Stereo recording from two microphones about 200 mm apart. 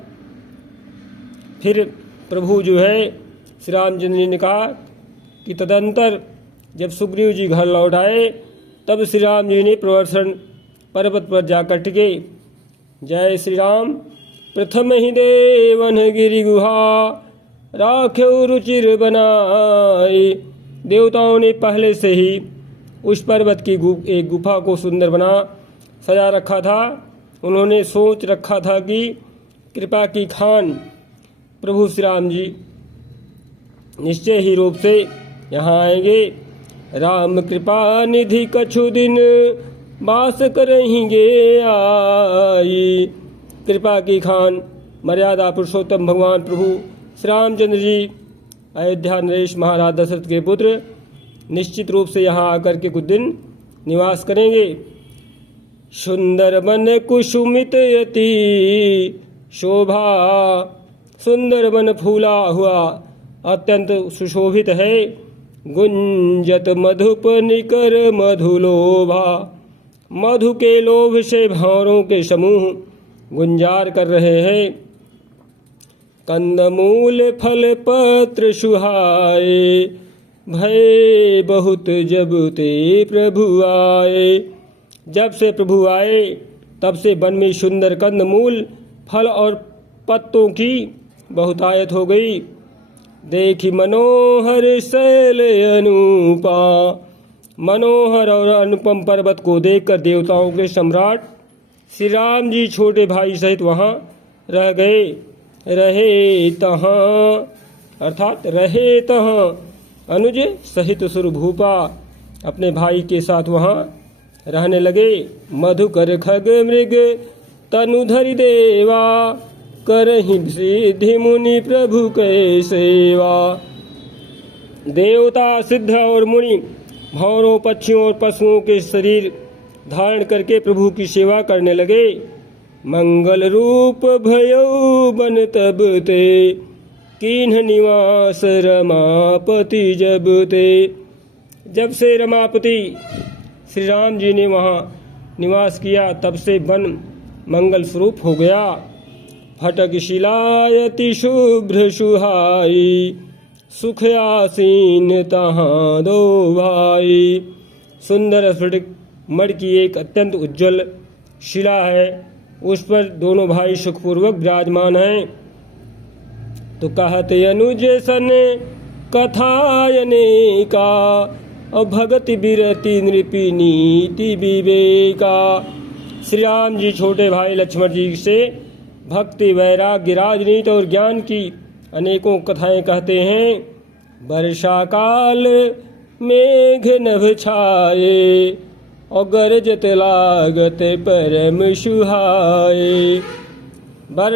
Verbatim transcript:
फिर प्रभु जो है श्री रामचंद्र जी ने कहा कि तदंतर जब सुग्रीव जी घर लौट आए तब श्री राम जी ने प्रवर्षण पर्वत पर जाकर टिके। जय श्री राम। प्रथम ही देवन गिरि गुहा राख्यो रुचिर बनाई। देवताओं ने पहले से ही उस पर्वत की एक गुफा को सुंदर बना सजा रखा था। उन्होंने सोच रखा था कि कृपा की खान प्रभु श्री राम जी निश्चय ही रूप से यहाँ आएंगे। राम कृपा निधि कछु दिन वास करेंगे आई। कृपा की खान मर्यादा पुरुषोत्तम भगवान प्रभु श्री रामचंद्र जी अयोध्या नरेश महाराज दशरथ के पुत्र निश्चित रूप से यहाँ आकर के कुछ दिन निवास करेंगे। सुंदर बन कुसुमित यति शोभा। सुंदर बन फूला हुआ अत्यंत सुशोभित है। गुंजत मधुप निकर मधुलोभा। मधु के लोभ से भंवरों के समूह गुंजार कर रहे हैं। कंदमूल फल पत्र सुहाए भय बहुत जब ते प्रभु आए। जब से प्रभु आए तब से वन में सुंदर कंदमूल फल और पत्तों की बहुतायत हो गई। देखी मनोहर शैल अनुपा। मनोहर और अनुपम पर्वत को देखकर देवताओं के सम्राट श्री राम जी छोटे भाई सहित वहाँ रह गए। रहे तहाँ अर्थात रहे तहाँ अनुज सहित सुरभूपा अपने भाई के साथ वहाँ रहने लगे। मधुकर खग मृग तनुधरि देवा करहि सिद्धि मुनि प्रभु के सेवा। देवता सिद्ध और मुनि भंवरों पक्षियों और पशुओं के शरीर धारण करके प्रभु की सेवा करने लगे। मंगल रूप भयो बन तब ते कीन्ह निवास रमापति जब ते। जब से रमापति श्री राम जी ने वहाँ निवास किया तब से वन मंगल स्वरूप हो गया। फटक शिलायति शुभ्र सुहाई सुख आसीन तहाँ दो भाई। सुंदर स्फटिक मणि की एक अत्यंत उज्जवल शिला है, उस पर दोनों भाई सुखपूर्वक विराजमान हैं। तो कहते अनुज सन कथायने का और भगति बिरति नृपि नीति विवेका। श्री राम जी छोटे भाई लक्ष्मण जी से भक्ति वैराग्य राजनीति और ज्ञान की अनेकों कथाएं कहते हैं। वर्षा काल मेघ नभ छाए और गरजत लागत परम सुहाए।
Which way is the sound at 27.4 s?
30° left (ahead or behind).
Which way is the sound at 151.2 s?
35° left (ahead or behind).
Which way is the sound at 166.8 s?
30° left (ahead or behind).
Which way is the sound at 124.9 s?
30° left (ahead or behind).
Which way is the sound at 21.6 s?
30° left (ahead or behind).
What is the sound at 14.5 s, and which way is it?
Mantra, 30° left (ahead or behind).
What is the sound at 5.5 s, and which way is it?
Speech, 30° left (ahead or behind).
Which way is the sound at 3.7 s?
30° left (ahead or behind).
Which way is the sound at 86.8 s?
30° left (ahead or behind).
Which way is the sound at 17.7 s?
30° left (ahead or behind).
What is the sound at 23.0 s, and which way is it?
Mantra, 30° left (ahead or behind).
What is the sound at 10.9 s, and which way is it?
Speech, 30° left (ahead or behind).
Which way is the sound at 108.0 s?
30° left (ahead or behind).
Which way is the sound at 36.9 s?
30° left (ahead or behind).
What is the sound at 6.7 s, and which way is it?
Mantra, 30° left (ahead or behind).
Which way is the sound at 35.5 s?
25° left (ahead or behind).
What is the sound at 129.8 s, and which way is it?
Mantra, 35° left (ahead or behind).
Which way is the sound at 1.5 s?
30° left (ahead or behind).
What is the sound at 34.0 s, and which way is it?
Mantra, 30° left (ahead or behind).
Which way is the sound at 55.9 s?
30° left (ahead or behind).